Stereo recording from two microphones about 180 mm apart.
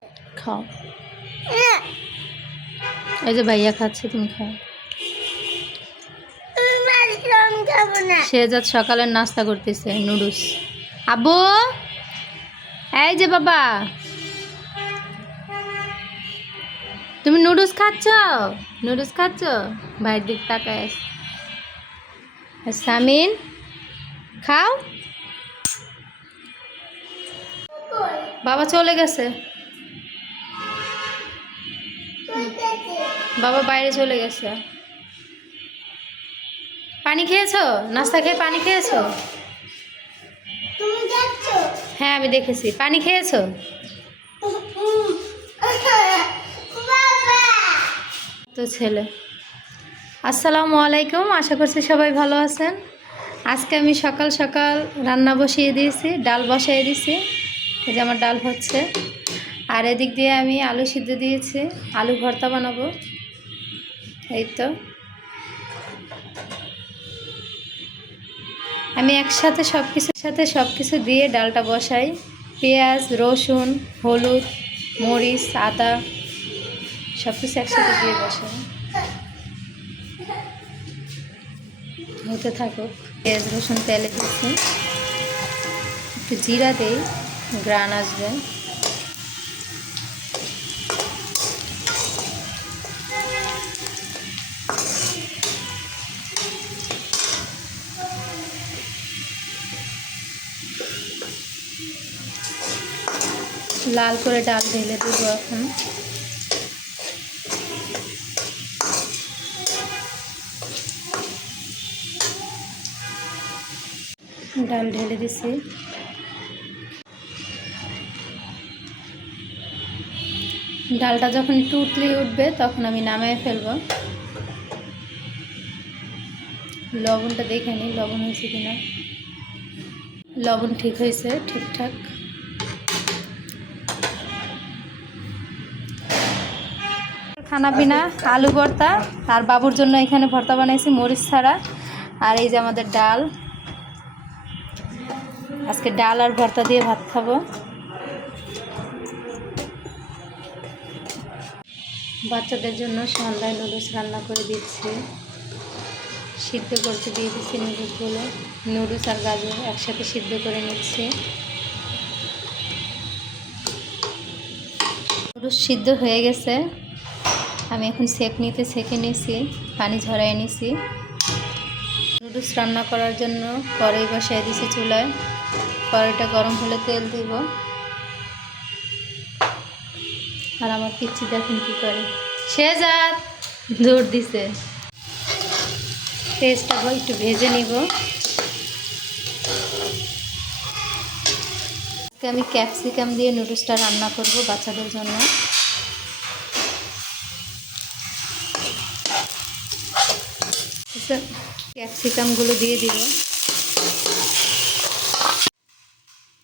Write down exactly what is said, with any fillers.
খাও, এই যে ভাইয়া খাচ্ছে, তুমি খাও। শেহজাদ সকালের নাস্তা করতেছে নুডলস। আব্বু এই যে বাবা, তুমি নুডলস খাচ্ছ? নুডলস খাচ্ছ? ভাইয়ের দিক তাকায়। সামিন খাও। বাবা চলে গেছে, বাবা বাইরে চলে গেছে। পানি খেয়েছো? নাস্তা খেয়ে পানি খেয়েছো? হ্যাঁ আমি দেখেছি। পানি খেয়েছো? তো ছেলে। আসসালামু আলাইকুম, আশা করছি সবাই ভালো আছেন। আজকে আমি সকাল সকাল রান্না বসিয়ে দিয়েছি, ডাল বসিয়ে দিয়েছি। এই যে আমার ডাল হচ্ছে, আর এদিক দিয়ে আমি আলু সিদ্ধ দিয়েছি, আলু ভর্তা বানাবো। এই তো আমি একসাথে সব কিছুর সাথে সব কিছু দিয়ে ডালটা বসাই। পেঁয়াজ, রসুন, হলুদ, মরিচ, আদা সব কিছু একসাথে দিয়ে বসাই। হতে থাকুক। পেঁয়াজ রসুন তেলে দিচ্ছি, একটু জিরা দেই, গ্রান আসবে। লাল করে ডাল ঢেলে দেবো এখন। ডাল ঢেলে দিছি। ডালটা যখন একটু উতলে উঠবে তখন আমি নামিয়ে ফেলবো। লবণটা দেখে নিই লবণ হয়েছে কিনা। লবণ ঠিক হয়েছে, ঠিকঠাক। খানা পিনা আলু ভর্তা, আর বাবুর জন্য এখানে ভর্তা বানাইছি মরিচ ছাড়া। আর এই যে আমাদের ডাল, আজকে ডাল আর ভর্তা দিয়ে ভাত খাবো। বাচ্চাদের জন্য সন্ধ্যায় নুডলস রান্না করে দিচ্ছি, সিদ্ধ করতে দিয়ে দিচ্ছি নুডলসগুলো। নুডলস আর গাজর একসাথে সিদ্ধ করে নিচ্ছি। নুডলস সিদ্ধ হয়ে গেছে, আমি এখন সেক নিতে সেকে নিয়েছি, পানি ঝরাই নিয়েছি। নুডলস রান্না করার জন্য কড়াই বসাই দিয়েছি চুলায়। কড়াইটা গরম হলে তেল দিব। আর আমার পিচ্ছি দেখুন কী করে, শেহজাদ জোর দিছে। পেঁয়াজটা একটু ভেজে নিব। আজকে আমি ক্যাপসিকাম দিয়ে নুডলসটা রান্না করব বাচ্চাদের জন্য। ক্যাপসিকামগুলো দিয়ে দিব।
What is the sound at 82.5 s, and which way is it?
A woman's voice, centre (ahead or behind).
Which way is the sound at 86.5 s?
5° right (ahead or behind).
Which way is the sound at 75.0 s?
5° right (ahead or behind).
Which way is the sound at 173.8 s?
5° right (ahead or behind).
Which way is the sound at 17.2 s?
Centre (ahead or behind).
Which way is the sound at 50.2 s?
5° left (ahead or behind).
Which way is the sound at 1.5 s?
55° right (ahead or behind).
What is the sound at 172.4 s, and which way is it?
A woman's voice, 5° right (ahead or behind).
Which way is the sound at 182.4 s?
Centre (ahead or behind).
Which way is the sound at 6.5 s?
55° right (ahead or behind).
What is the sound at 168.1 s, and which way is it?
A woman's voice, 5° right (ahead or behind).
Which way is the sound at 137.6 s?
5° right (ahead or behind).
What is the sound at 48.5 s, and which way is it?
A woman's voice, 5° left (ahead or behind).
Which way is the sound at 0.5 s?
Centre (ahead or behind).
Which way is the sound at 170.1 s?
5° right (ahead or behind).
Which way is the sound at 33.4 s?
Centre (ahead or behind).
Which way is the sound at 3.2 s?
Centre (ahead or behind).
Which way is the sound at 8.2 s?
Centre (ahead or behind).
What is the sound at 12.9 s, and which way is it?
A woman's voice, centre (ahead or behind).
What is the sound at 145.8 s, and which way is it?
Speech, 5° right (ahead or behind).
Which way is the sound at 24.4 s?
Centre (ahead or behind).